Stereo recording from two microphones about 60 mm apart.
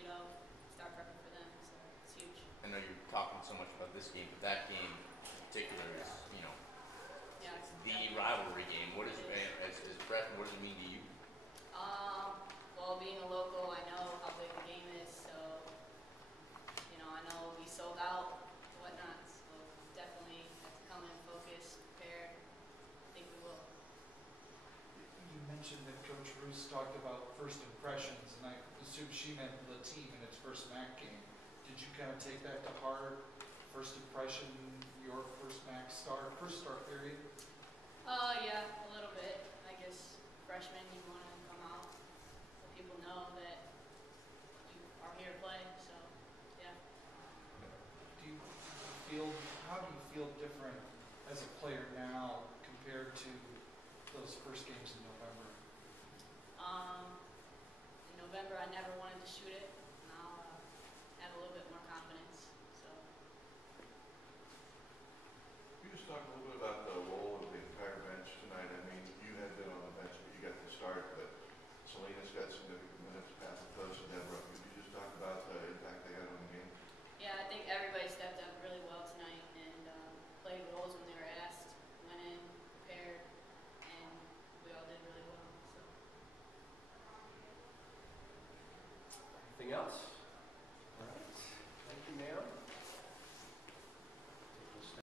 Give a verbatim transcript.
you know, start prepping for them. So it's huge. I know you're talking so much about this game, but that game in particular is, you know, yeah, it's the rivalry game. What does it, as, as a freshman, what does it mean to you? Um, well, being a local, I know how big the game is, so, you know, I know we sold out and whatnot, so definitely have to come in focused, prepared. I think we will. You mentioned that Coach Roos talked about first impressions, and I assume she meant the team in its first M A C game. Did you kind of take that to heart? First impression, your first M A C start, first start period? Uh, yeah, a little bit. I guess freshman, you want to come out so people know that you are here to play. So, yeah. Do you feel? How do you feel different as a player now compared to those first games in November? Um, in November, I never wanted to shoot it. Now uh, I have a little bit more confidence. So. Can you just talk a little bit about the role of the entire bench tonight? I mean, you had been on the bench, but you got the start, but Selena's got significant minutes, Pat Post and Deborah. Could you just talk about the impact they had on the game? Yeah, I think everybody stepped up really well tonight and um, played roles when they were asked, went in, prepared, and we all did really well. So. Anything else? All right. Thank you, ma'am.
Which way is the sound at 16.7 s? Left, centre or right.
Left.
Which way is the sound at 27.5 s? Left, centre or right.
Centre.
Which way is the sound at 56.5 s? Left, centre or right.
Centre.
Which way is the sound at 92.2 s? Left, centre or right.
Centre.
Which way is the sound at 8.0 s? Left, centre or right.
Left.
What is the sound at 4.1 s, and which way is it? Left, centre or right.
A man's voice, left.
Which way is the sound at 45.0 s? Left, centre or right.
Centre.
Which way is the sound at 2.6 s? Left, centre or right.
Left.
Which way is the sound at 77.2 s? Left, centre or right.
Centre.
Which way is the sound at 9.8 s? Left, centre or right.
Left.